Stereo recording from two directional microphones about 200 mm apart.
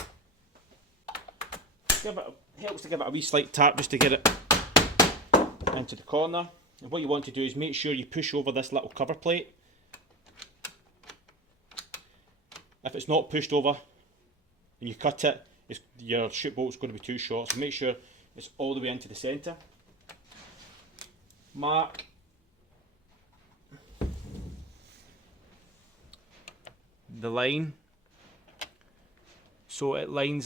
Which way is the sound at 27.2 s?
5° right (ahead or behind).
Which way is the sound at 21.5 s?
30° right (ahead or behind).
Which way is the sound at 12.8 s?
35° right (ahead or behind).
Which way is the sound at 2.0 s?
15° right (ahead or behind).